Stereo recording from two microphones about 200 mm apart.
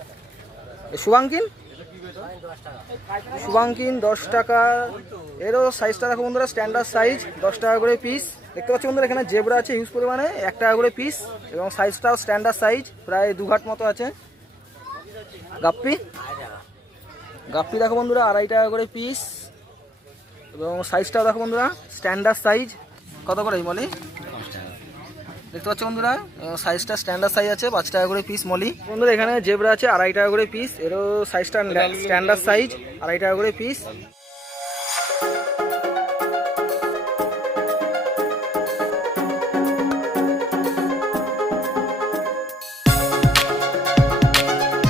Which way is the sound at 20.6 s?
10° left (ahead or behind).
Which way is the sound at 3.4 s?
10° left (ahead or behind).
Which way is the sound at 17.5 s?
20° left (ahead or behind).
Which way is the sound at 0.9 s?
15° left (ahead or behind).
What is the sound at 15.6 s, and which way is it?
Speech, 15° left (ahead or behind).